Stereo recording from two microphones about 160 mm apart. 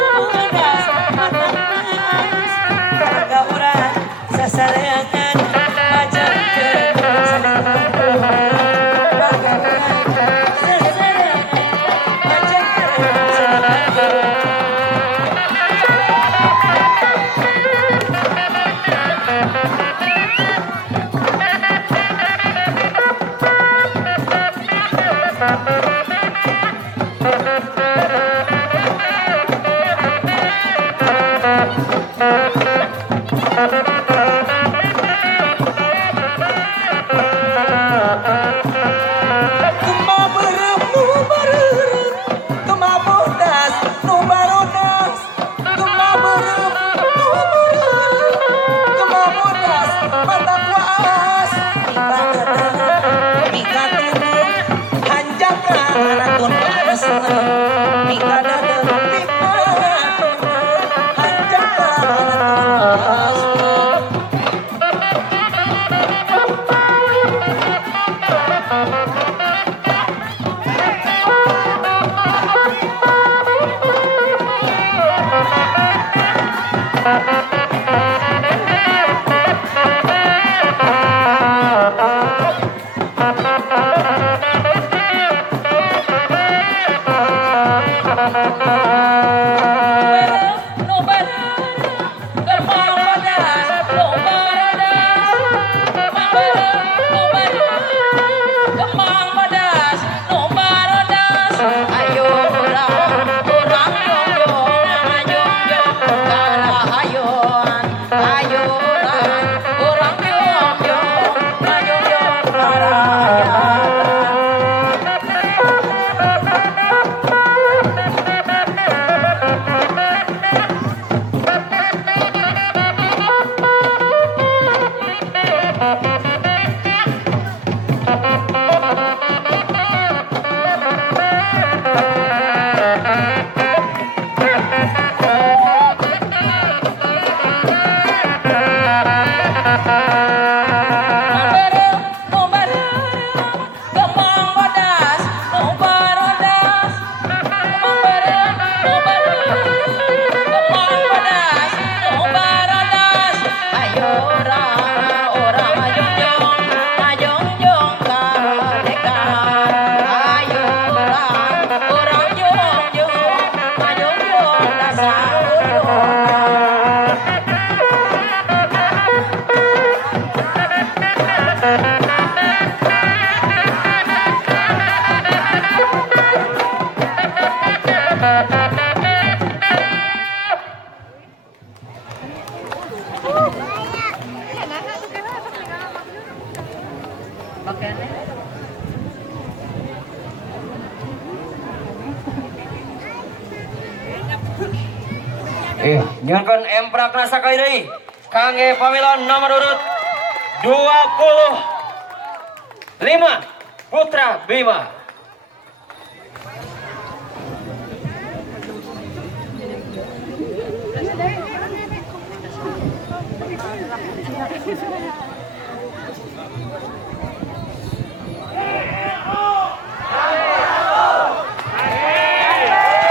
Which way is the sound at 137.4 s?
25° left (ahead or behind).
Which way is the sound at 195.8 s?
20° right (ahead or behind).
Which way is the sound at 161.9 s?
10° left (ahead or behind).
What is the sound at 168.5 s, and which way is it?
Music, 15° left (ahead or behind).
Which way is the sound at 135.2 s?
20° left (ahead or behind).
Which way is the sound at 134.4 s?
10° left (ahead or behind).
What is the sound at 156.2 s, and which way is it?
Music, 10° left (ahead or behind).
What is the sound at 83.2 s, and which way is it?
Music, 10° right (ahead or behind).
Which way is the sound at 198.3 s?
10° right (ahead or behind).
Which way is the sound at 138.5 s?
10° left (ahead or behind).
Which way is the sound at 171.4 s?
10° left (ahead or behind).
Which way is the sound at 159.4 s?
5° left (ahead or behind).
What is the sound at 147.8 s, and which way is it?
Music, 10° right (ahead or behind).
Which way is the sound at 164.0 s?
10° left (ahead or behind).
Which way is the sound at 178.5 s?
5° right (ahead or behind).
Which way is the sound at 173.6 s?
5° left (ahead or behind).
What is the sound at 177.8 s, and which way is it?
Music, 10° right (ahead or behind).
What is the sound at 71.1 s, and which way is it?
Music, 30° right (ahead or behind).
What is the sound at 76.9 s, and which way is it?
Music, 5° right (ahead or behind).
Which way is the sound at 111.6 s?
15° right (ahead or behind).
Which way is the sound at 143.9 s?
15° right (ahead or behind).